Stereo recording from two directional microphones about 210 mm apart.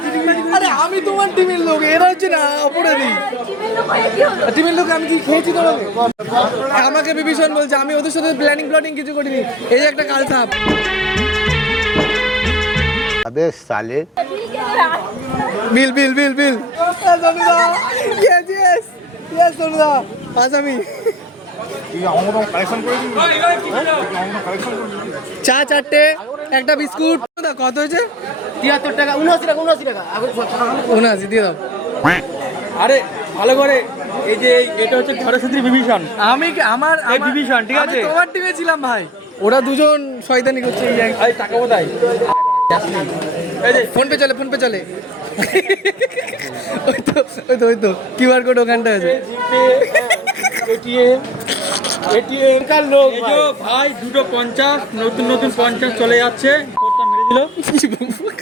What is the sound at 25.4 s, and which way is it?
Speech, 40° left (ahead or behind).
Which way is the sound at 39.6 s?
40° left (ahead or behind).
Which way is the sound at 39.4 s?
15° left (ahead or behind).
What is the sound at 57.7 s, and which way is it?
A man's voice, 50° left (ahead or behind).